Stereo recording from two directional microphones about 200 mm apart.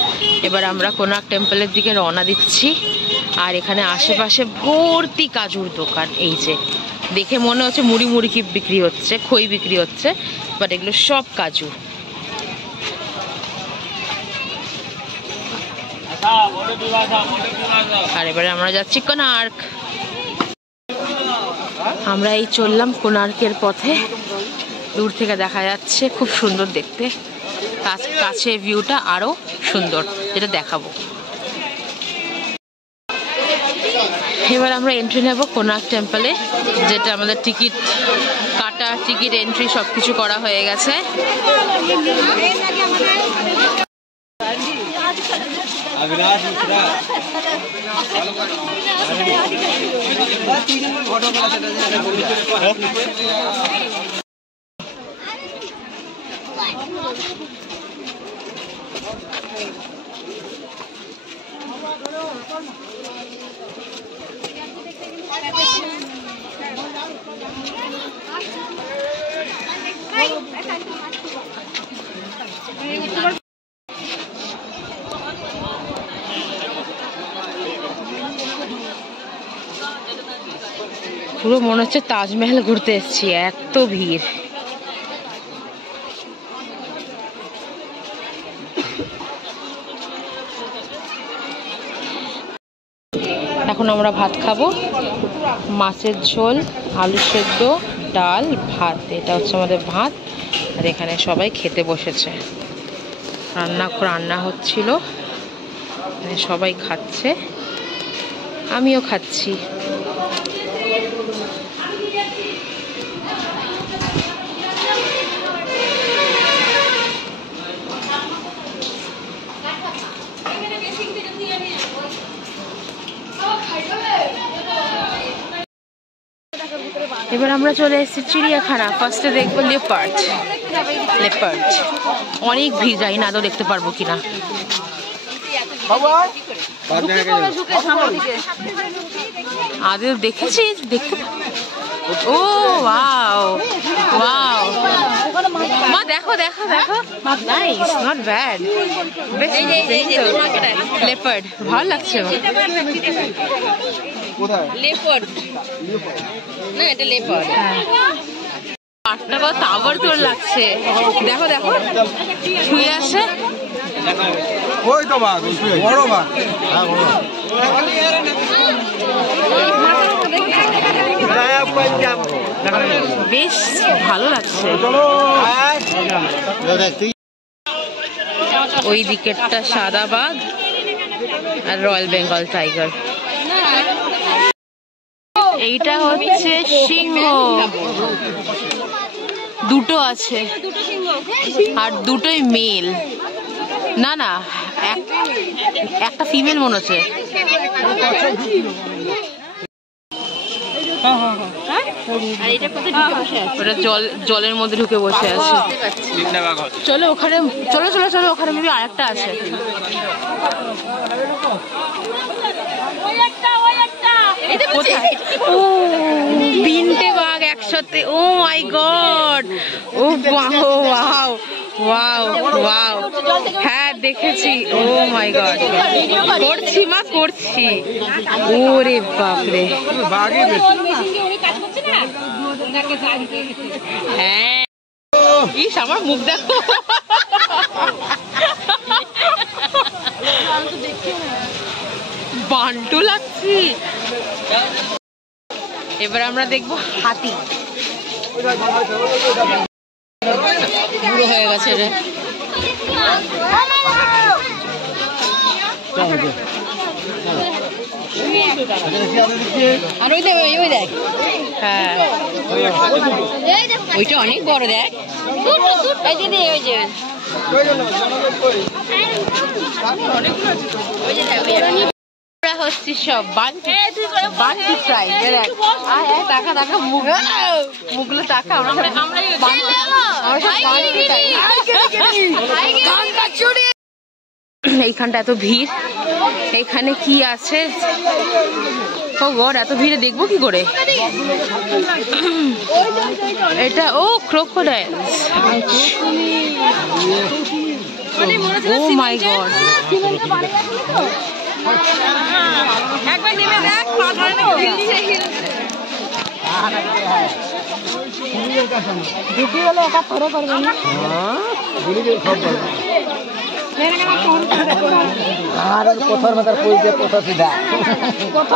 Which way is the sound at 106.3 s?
Centre (ahead or behind).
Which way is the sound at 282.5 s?
5° right (ahead or behind).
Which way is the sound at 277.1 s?
25° right (ahead or behind).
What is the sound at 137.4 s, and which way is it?
Speech, 20° right (ahead or behind).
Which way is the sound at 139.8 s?
Centre (ahead or behind).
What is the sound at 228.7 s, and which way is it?
Speech, 5° right (ahead or behind).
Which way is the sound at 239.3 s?
5° left (ahead or behind).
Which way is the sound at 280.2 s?
20° left (ahead or behind).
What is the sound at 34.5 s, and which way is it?
Speech, centre (ahead or behind).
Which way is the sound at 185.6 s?
5° left (ahead or behind).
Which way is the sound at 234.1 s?
25° right (ahead or behind).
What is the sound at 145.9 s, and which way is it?
Speech, centre (ahead or behind).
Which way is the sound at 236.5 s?
10° left (ahead or behind).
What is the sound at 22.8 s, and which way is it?
Speech, 10° left (ahead or behind).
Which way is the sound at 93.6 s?
Centre (ahead or behind).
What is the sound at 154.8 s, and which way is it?
A woman's voice, 45° right (ahead or behind).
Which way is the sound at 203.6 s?
Centre (ahead or behind).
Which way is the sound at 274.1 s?
5° left (ahead or behind).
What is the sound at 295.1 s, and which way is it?
Speech, 40° left (ahead or behind).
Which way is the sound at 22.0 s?
10° left (ahead or behind).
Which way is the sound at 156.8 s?
45° right (ahead or behind).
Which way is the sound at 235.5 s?
5° left (ahead or behind).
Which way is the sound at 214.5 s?
25° right (ahead or behind).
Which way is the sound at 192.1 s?
5° left (ahead or behind).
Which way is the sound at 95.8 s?
5° left (ahead or behind).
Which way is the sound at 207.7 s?
15° left (ahead or behind).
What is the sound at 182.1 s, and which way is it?
A man's voice, 5° right (ahead or behind).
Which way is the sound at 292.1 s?
Centre (ahead or behind).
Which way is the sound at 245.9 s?
Centre (ahead or behind).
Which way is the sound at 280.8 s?
5° right (ahead or behind).